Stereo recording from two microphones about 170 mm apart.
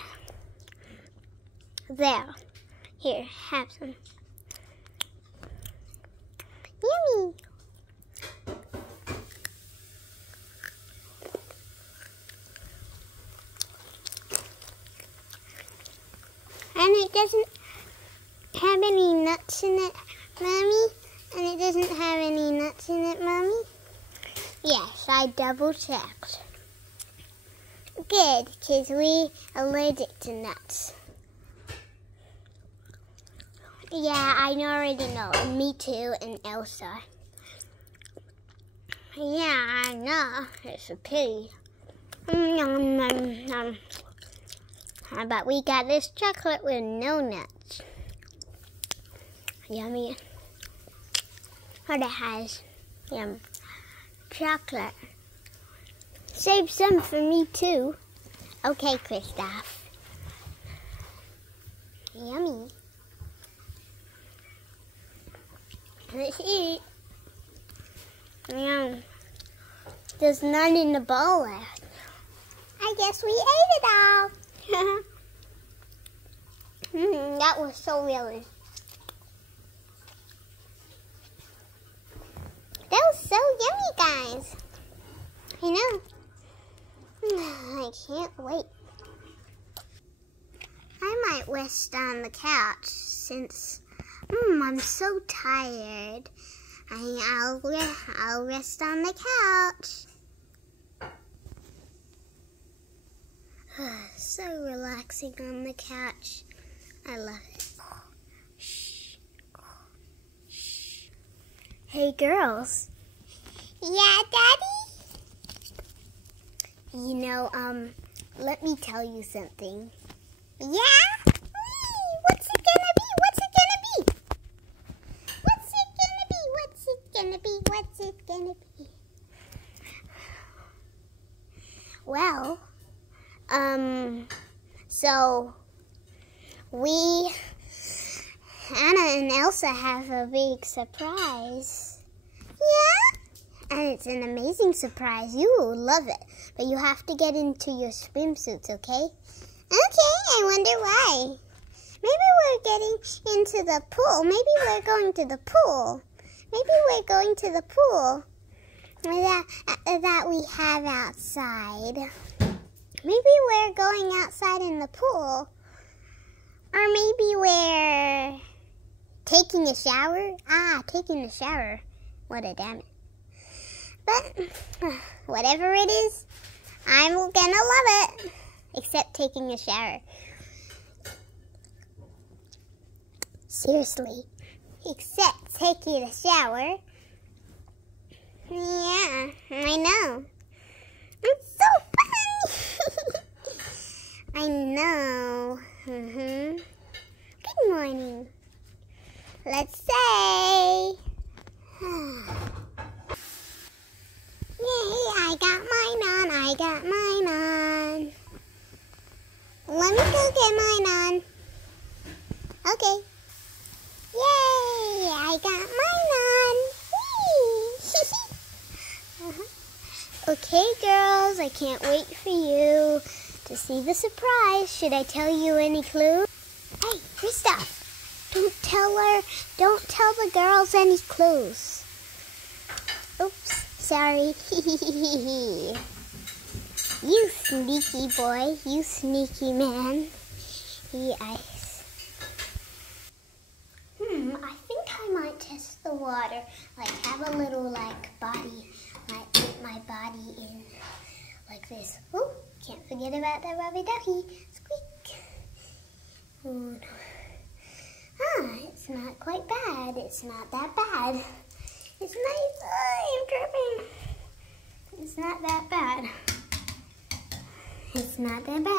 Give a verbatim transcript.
There. Here, have some. Yummy. And it doesn't have any nuts in it, Mommy? And it doesn't have any nuts in it, Mommy? Yes, I double checked. Good, because we're allergic to nuts. Yeah, I already know. And me too, and Elsa. Yeah, I know. It's a pity. Nom, nom, nom. But we got this chocolate with no nuts. Yummy. But it has yum chocolate. Save some for me too. Okay, Kristoff. Yummy. Let's eat. Yum. There's none in the bowl left. I guess we ate it all. mm, that was so really. That was so yummy, guys. I know. I can't wait. I might rest on the couch since mm, I'm so tired. I, I'll, I'll rest on the couch. So relaxing on the couch. I love it. Shh. Shh. Hey, girls. Yeah, Daddy? You know, um, let me tell you something. Yeah? Whee! What's it gonna be? What's it gonna be? What's it gonna be? What's it gonna be? What's it gonna be? Well, um, so we, Anna and Elsa have a big surprise. Yeah? And it's an amazing surprise. You will love it. But you have to get into your swimsuits, okay? Okay, I wonder why. Maybe we're getting into the pool. Maybe we're going to the pool. Maybe we're going to the pool that, uh, that we have outside. Maybe we're going outside in the pool. Or maybe we're taking a shower. Ah, taking a shower. What a damn it. But uh, whatever it is, I'm gonna love it. Except taking a shower. Seriously. Except taking a shower. Yeah, I know. It's so funny. I know. Mm-hmm. Good morning. Let's say. Yay, I got mine on. I got mine on. Let me go get mine on. Okay. Yay, I got mine on. uh-huh. Okay, girls, I can't wait for you to see the surprise. Should I tell you any clue? Hey, Kristoff, don't tell her, don't tell the girls any clues. Oops, sorry. You sneaky boy, you sneaky man. Yes. Hmm, I think I might test the water. Like have a little like body, like put my body in like this. Oh, can't forget about that rubber ducky. Squeak. Oh no. Ah, it's not quite bad. It's not that bad. It's nice. Oh, I'm tripping. It's not that bad. It's not that bad.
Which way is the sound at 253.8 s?
5° left (ahead or behind).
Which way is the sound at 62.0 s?
15° right (ahead or behind).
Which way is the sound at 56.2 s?
10° left (ahead or behind).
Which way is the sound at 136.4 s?
5° right (ahead or behind).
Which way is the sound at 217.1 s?
25° right (ahead or behind).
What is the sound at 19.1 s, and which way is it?
Babbling, 5° left (ahead or behind).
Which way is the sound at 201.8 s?
15° right (ahead or behind).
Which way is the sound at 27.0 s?
5° right (ahead or behind).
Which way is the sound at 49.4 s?
Centre (ahead or behind).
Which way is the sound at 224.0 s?
5° right (ahead or behind).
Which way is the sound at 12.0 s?
5° left (ahead or behind).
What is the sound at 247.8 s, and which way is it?
Dishes, 5° left (ahead or behind).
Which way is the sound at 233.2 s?
15° right (ahead or behind).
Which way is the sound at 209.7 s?
20° right (ahead or behind).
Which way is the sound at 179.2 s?
5° right (ahead or behind).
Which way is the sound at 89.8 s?
20° right (ahead or behind).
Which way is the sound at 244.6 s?
5° left (ahead or behind).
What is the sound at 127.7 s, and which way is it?
Child singing, 40° right (ahead or behind).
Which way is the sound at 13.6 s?
20° left (ahead or behind).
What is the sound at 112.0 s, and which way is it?
A woman's voice, 15° right (ahead or behind).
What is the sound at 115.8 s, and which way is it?
Keys jangling, 15° right (ahead or behind).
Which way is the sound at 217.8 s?
5° right (ahead or behind).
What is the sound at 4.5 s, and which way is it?
Scissors, 5° right (ahead or behind).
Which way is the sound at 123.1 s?
10° right (ahead or behind).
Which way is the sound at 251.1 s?
10° left (ahead or behind).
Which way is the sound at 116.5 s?
15° right (ahead or behind).